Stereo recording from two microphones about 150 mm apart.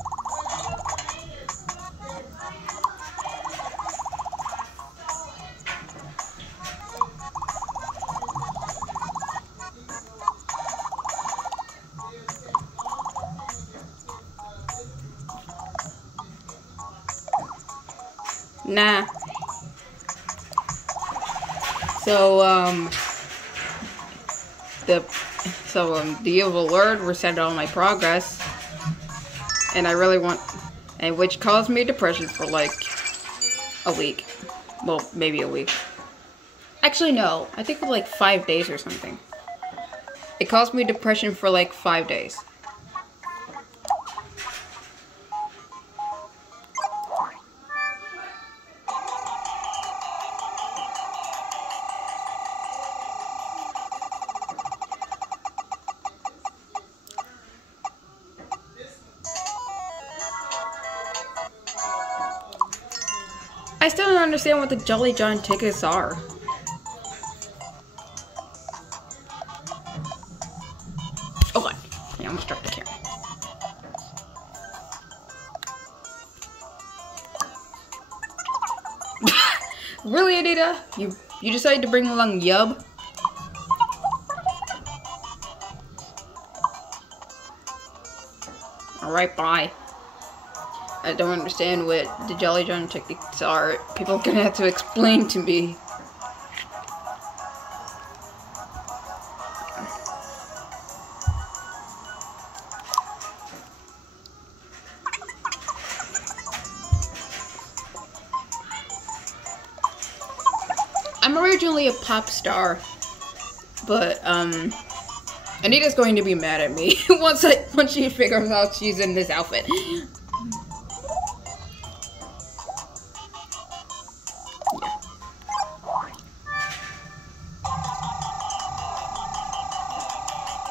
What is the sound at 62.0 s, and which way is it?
Music, 5° right (ahead or behind).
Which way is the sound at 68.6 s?
25° left (ahead or behind).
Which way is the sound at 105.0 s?
15° left (ahead or behind).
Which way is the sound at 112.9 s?
15° left (ahead or behind).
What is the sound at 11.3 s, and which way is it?
Fowl, centre (ahead or behind).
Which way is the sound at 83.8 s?
10° left (ahead or behind).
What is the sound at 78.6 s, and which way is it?
Music, 15° left (ahead or behind).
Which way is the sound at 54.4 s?
5° right (ahead or behind).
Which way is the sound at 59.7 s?
15° left (ahead or behind).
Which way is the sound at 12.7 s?
20° left (ahead or behind).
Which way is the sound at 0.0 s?
15° left (ahead or behind).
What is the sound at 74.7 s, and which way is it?
Music, 15° left (ahead or behind).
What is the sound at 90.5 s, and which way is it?
Music, 15° left (ahead or behind).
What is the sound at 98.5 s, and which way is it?
Honk, 15° left (ahead or behind).